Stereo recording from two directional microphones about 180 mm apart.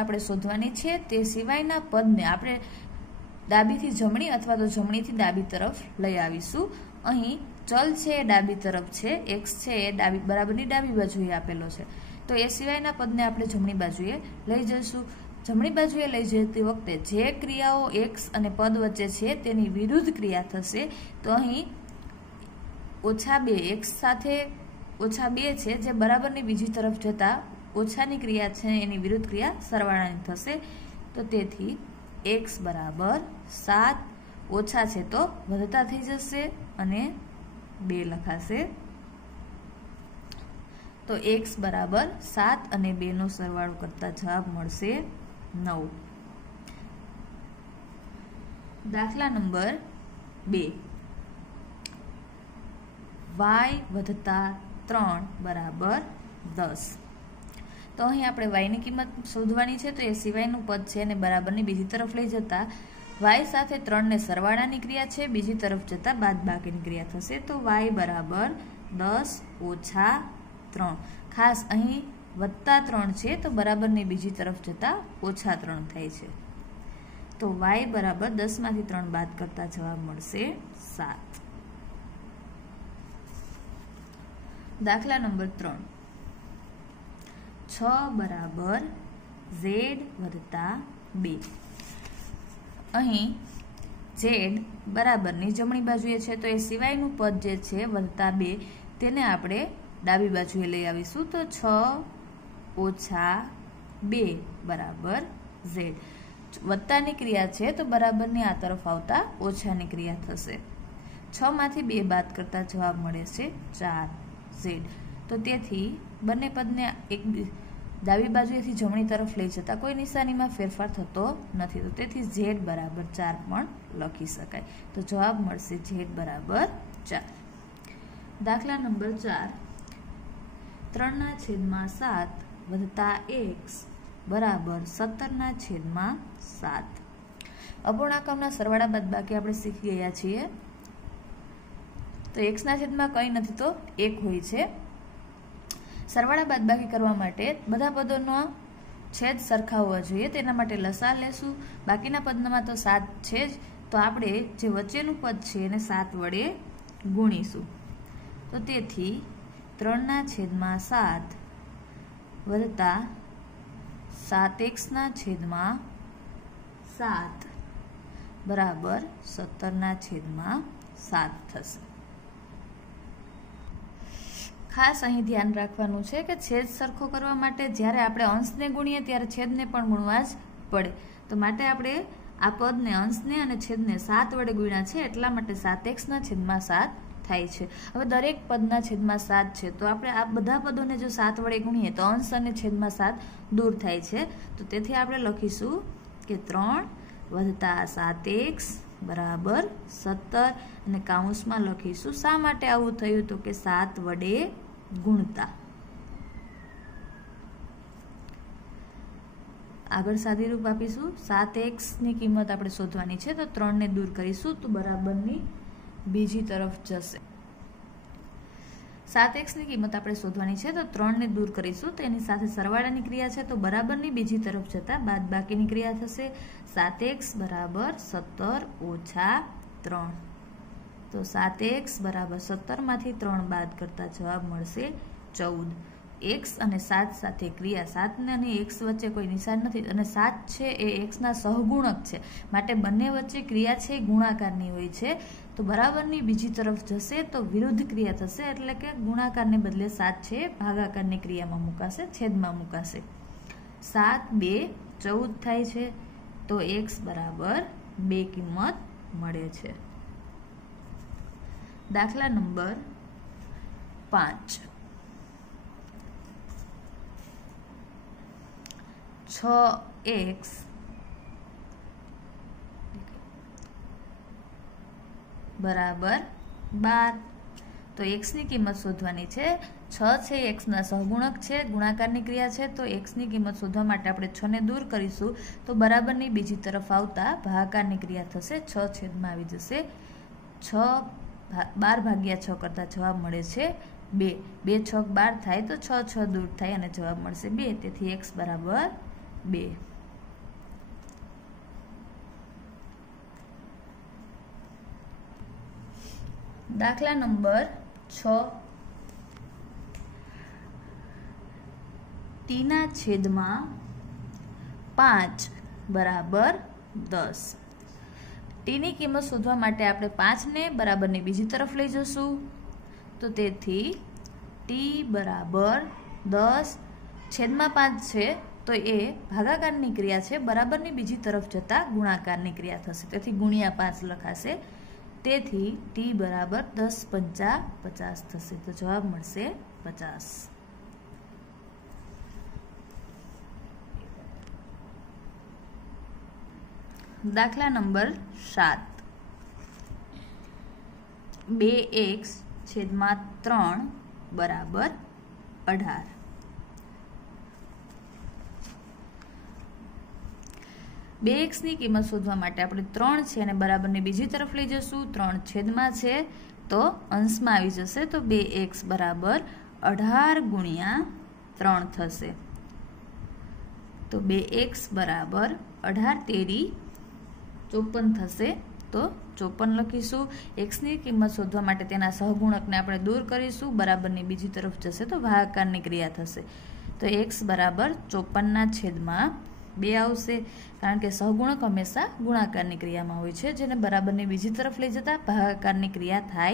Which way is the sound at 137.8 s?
45° left (ahead or behind).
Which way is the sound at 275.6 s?
65° left (ahead or behind).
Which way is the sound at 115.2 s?
55° left (ahead or behind).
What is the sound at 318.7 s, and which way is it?
A woman's voice, 60° left (ahead or behind).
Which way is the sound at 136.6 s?
60° left (ahead or behind).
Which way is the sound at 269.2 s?
60° left (ahead or behind).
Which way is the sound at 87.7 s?
60° left (ahead or behind).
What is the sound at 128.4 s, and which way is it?
A woman's voice, 60° left (ahead or behind).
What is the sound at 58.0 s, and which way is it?
A woman's voice, 55° left (ahead or behind).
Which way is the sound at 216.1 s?
50° left (ahead or behind).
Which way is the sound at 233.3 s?
50° left (ahead or behind).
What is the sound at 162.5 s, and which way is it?
A woman's voice, 55° left (ahead or behind).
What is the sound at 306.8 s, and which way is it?
A woman's voice, 60° left (ahead or behind).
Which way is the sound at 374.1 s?
65° left (ahead or behind).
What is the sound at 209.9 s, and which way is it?
A woman's voice, 55° left (ahead or behind).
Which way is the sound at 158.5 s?
60° left (ahead or behind).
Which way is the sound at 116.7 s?
55° left (ahead or behind).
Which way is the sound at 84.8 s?
65° left (ahead or behind).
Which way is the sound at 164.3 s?
60° left (ahead or behind).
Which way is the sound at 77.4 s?
55° left (ahead or behind).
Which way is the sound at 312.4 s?
65° left (ahead or behind).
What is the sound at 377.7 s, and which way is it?
A woman's voice, 70° left (ahead or behind).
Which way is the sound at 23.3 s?
55° left (ahead or behind).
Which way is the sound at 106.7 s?
50° left (ahead or behind).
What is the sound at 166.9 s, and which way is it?
A woman's voice, 75° left (ahead or behind).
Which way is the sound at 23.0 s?
55° left (ahead or behind).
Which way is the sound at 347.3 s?
70° left (ahead or behind).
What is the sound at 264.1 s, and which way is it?
A woman's voice, 60° left (ahead or behind).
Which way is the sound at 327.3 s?
65° left (ahead or behind).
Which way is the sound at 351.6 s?
70° left (ahead or behind).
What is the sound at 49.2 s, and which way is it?
A woman's voice, 60° left (ahead or behind).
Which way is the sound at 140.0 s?
60° left (ahead or behind).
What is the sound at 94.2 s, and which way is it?
A woman's voice, 60° left (ahead or behind).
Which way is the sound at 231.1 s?
55° left (ahead or behind).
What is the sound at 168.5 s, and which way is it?
A woman's voice, 60° left (ahead or behind).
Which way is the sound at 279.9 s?
65° left (ahead or behind).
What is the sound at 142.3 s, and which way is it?
A woman's voice, 60° left (ahead or behind).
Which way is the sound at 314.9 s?
70° left (ahead or behind).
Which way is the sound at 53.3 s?
60° left (ahead or behind).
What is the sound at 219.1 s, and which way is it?
A woman's voice, 50° left (ahead or behind).